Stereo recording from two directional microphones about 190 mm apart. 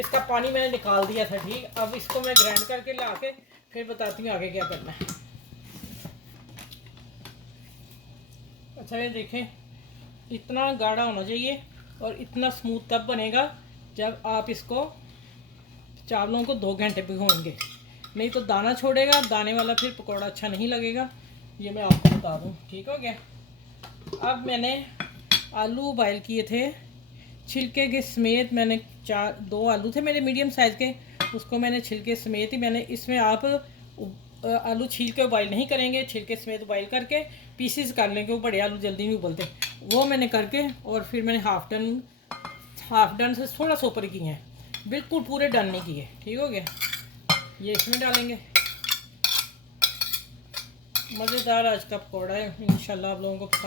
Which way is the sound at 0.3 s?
40° left (ahead or behind).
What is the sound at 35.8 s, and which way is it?
A woman's voice, 40° left (ahead or behind).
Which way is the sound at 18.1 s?
55° left (ahead or behind).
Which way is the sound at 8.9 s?
40° left (ahead or behind).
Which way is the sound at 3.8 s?
45° left (ahead or behind).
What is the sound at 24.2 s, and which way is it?
Speech, 40° left (ahead or behind).